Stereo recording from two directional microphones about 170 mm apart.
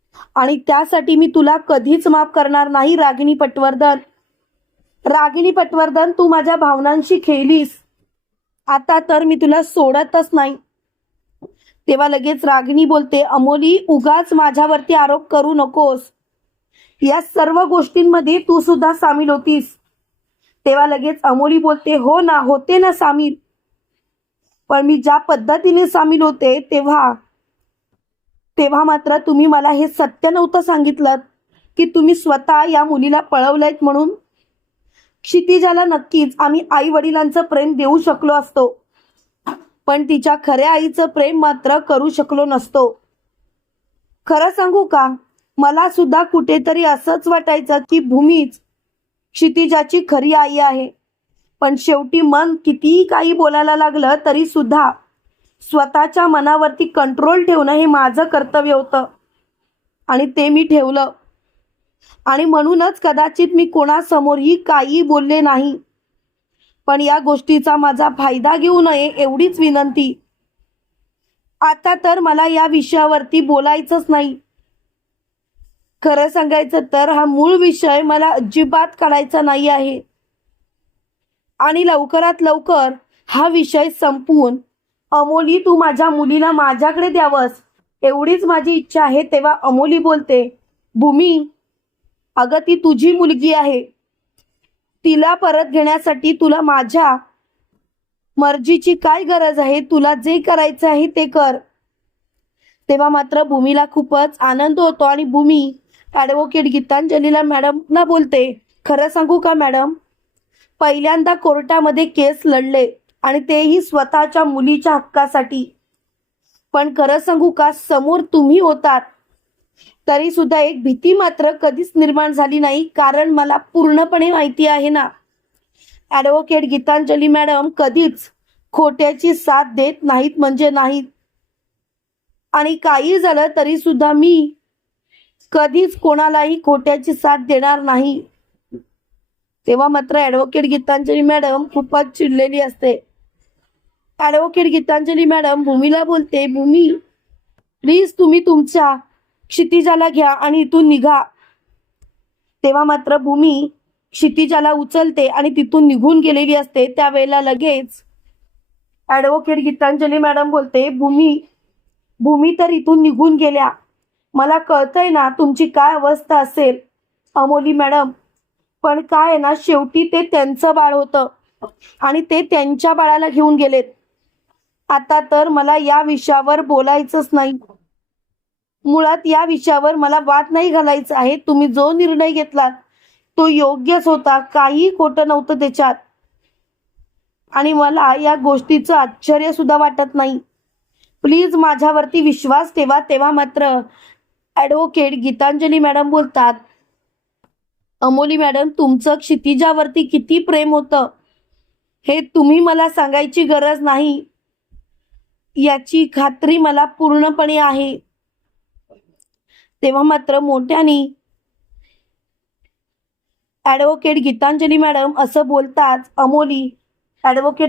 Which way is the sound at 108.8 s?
25° left (ahead or behind).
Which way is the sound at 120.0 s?
20° left (ahead or behind).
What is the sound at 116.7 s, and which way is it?
A woman's voice, 25° left (ahead or behind).